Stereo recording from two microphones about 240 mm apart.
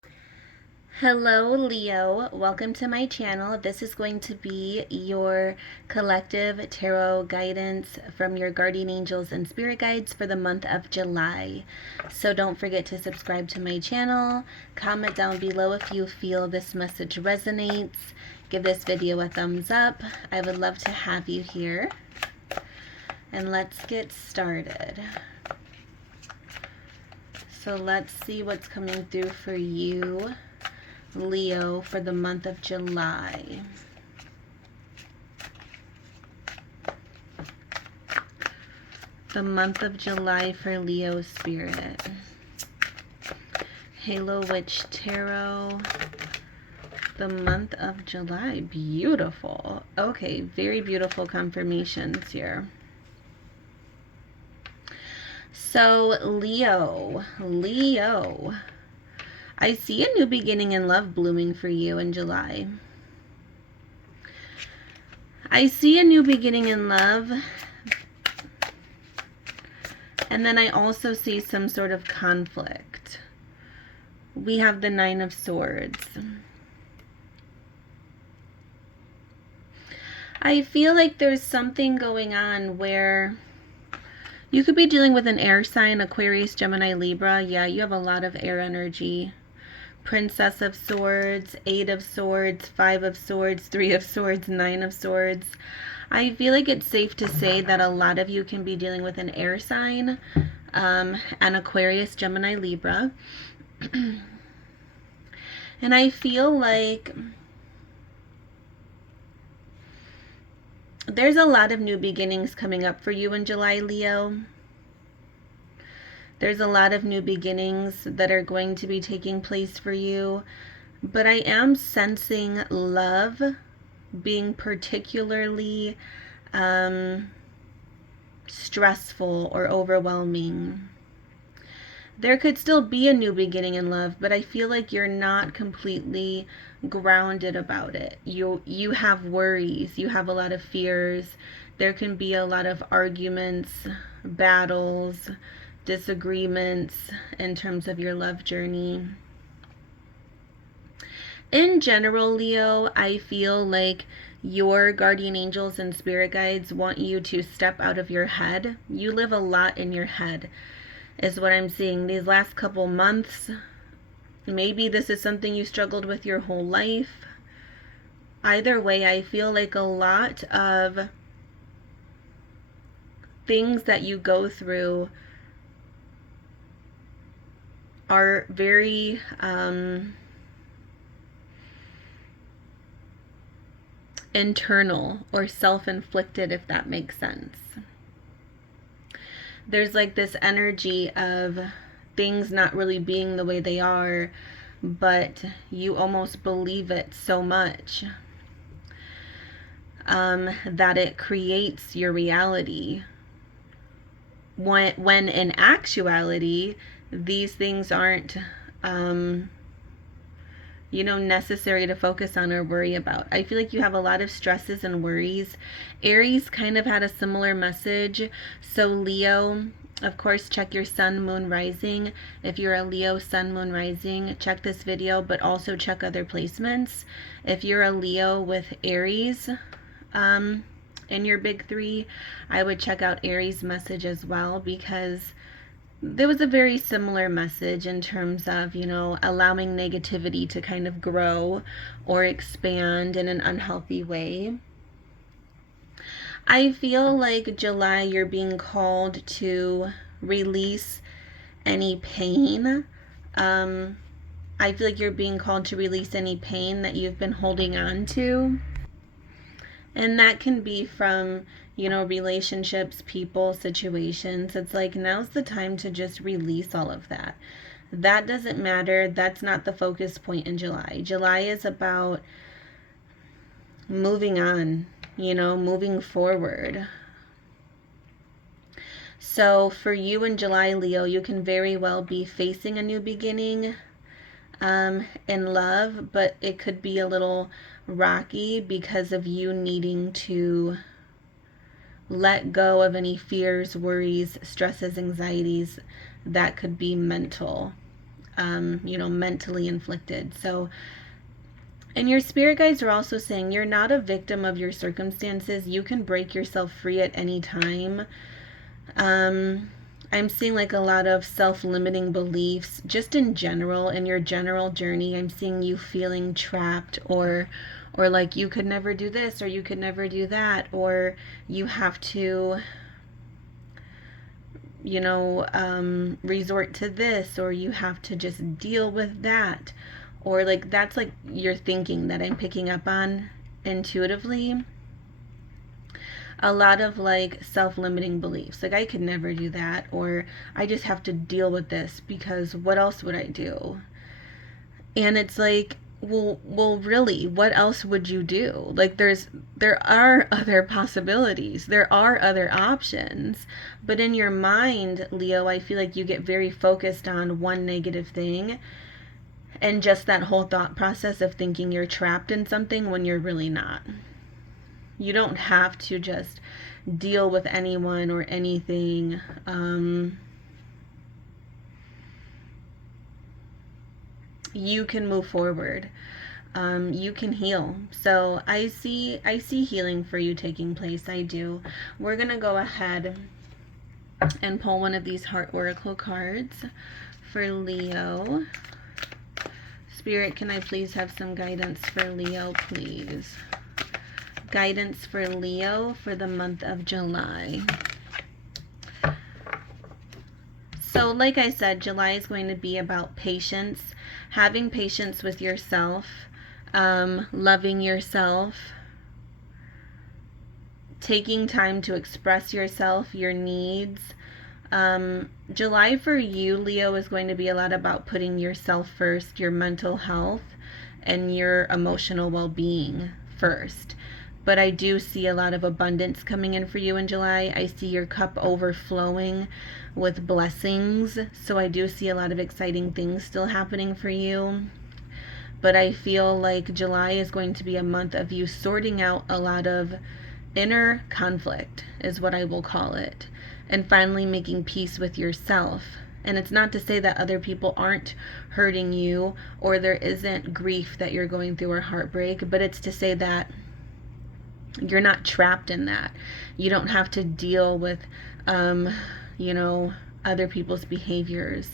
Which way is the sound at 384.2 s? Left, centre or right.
Right.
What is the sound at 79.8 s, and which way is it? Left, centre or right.
A woman's voice, right.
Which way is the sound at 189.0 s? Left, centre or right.
Right.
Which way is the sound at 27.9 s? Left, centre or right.
Right.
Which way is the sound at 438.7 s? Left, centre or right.
Right.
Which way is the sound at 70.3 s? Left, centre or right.
Right.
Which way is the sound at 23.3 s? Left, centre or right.
Right.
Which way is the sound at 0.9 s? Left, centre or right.
Right.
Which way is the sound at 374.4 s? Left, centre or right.
Right.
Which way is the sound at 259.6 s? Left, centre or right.
Right.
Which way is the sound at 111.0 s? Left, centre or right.
Right.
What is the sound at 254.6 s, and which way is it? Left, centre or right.
A woman's voice, right.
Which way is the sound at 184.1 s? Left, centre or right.
Right.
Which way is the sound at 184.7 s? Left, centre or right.
Right.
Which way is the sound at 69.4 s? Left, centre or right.
Right.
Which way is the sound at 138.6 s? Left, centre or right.
Right.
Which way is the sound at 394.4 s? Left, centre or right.
Right.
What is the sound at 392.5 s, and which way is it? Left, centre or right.
Speech, right.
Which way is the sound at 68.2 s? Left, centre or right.
Right.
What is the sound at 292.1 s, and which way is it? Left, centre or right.
Speech, right.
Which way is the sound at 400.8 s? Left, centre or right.
Right.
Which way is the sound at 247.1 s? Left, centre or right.
Right.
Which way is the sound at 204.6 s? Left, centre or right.
Right.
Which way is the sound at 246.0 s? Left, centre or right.
Right.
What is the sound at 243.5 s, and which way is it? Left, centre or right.
Speech, right.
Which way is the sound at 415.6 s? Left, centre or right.
Right.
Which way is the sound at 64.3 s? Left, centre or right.
Right.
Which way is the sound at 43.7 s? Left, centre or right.
Right.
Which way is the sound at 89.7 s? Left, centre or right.
Right.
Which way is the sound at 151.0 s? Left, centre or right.
Right.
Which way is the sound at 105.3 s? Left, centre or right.
Right.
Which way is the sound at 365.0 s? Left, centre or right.
Right.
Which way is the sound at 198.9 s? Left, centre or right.
Right.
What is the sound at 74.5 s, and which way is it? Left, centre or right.
A woman's voice, right.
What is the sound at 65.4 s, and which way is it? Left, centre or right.
Speech, right.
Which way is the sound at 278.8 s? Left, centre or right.
Right.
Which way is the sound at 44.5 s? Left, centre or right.
Right.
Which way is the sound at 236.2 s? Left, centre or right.
Right.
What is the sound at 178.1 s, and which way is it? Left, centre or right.
Speech, right.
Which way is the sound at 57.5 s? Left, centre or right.
Right.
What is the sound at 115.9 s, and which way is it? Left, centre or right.
Speech, right.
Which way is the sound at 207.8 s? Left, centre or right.
Right.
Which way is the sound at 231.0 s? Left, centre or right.
Right.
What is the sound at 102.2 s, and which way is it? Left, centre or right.
Speech, right.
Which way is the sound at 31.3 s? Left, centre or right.
Right.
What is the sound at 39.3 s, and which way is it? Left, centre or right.
Speech, right.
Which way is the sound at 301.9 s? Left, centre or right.
Right.